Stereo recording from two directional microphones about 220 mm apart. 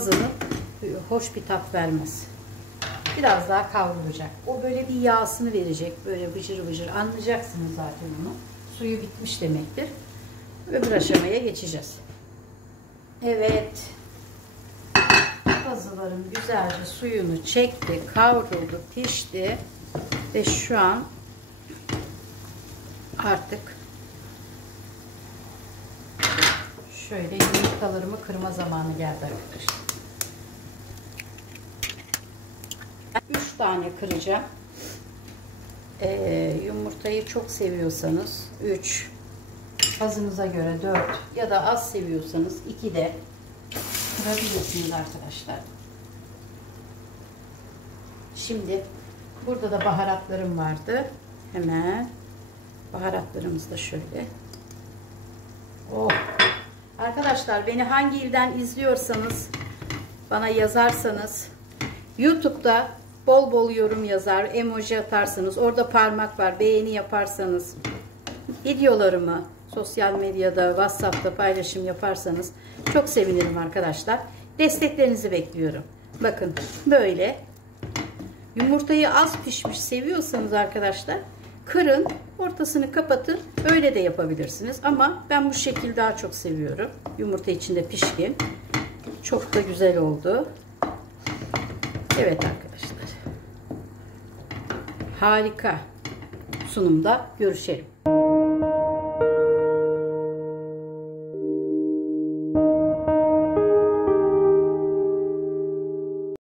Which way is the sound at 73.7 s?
45° right (ahead or behind).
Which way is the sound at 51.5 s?
50° right (ahead or behind).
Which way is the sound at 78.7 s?
45° right (ahead or behind).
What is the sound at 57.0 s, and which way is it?
A woman's voice, 55° right (ahead or behind).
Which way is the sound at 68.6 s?
50° right (ahead or behind).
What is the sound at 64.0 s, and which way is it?
A woman's voice, 45° right (ahead or behind).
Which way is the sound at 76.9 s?
45° right (ahead or behind).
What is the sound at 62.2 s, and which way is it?
A woman's voice, 40° right (ahead or behind).